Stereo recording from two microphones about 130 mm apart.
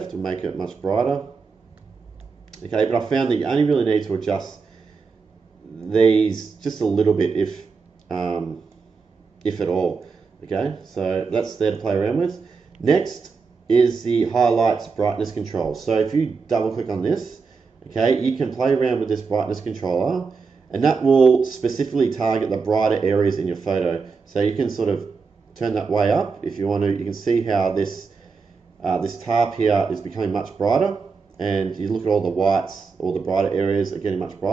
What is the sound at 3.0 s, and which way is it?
Speech, 5° left (ahead or behind).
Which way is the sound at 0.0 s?
5° left (ahead or behind).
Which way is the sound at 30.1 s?
Centre (ahead or behind).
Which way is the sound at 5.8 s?
5° left (ahead or behind).